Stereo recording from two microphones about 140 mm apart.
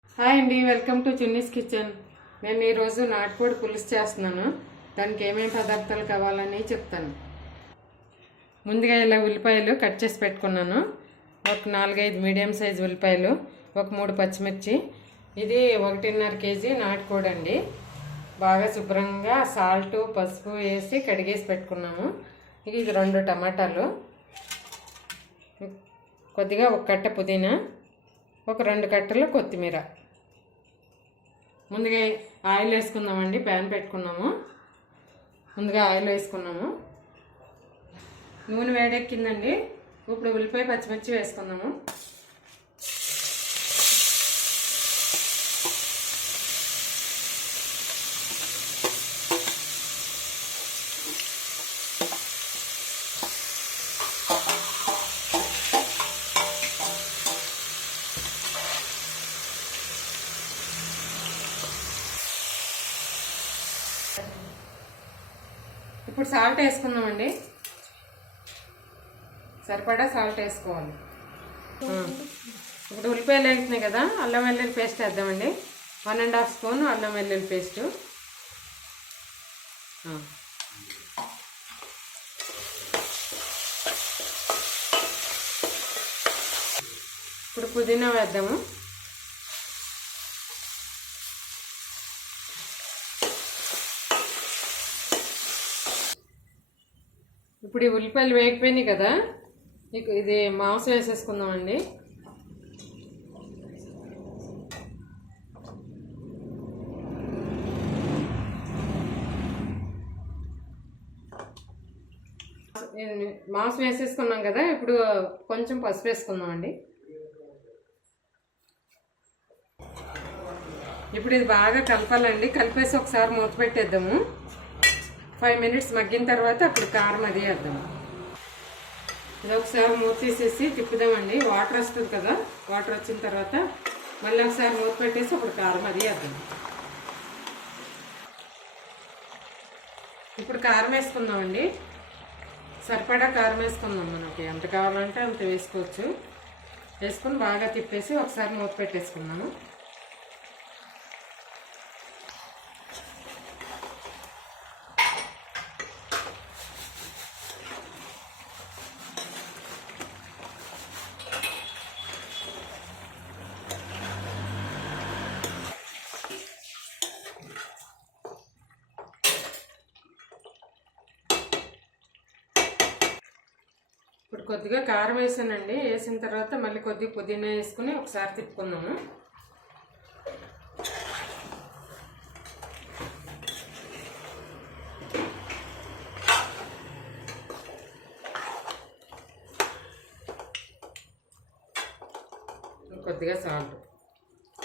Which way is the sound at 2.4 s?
90° right.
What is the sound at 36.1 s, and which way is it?
A woman's voice, 15° left (ahead or behind).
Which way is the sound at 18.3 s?
45° left (ahead or behind).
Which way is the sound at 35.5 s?
45° left (ahead or behind).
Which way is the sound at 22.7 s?
35° left (ahead or behind).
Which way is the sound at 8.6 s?
70° left (ahead or behind).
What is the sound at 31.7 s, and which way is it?
A woman's voice, 45° left (ahead or behind).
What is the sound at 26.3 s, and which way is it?
A woman's voice, 50° left (ahead or behind).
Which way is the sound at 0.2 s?
70° right (ahead or behind).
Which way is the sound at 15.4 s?
45° left (ahead or behind).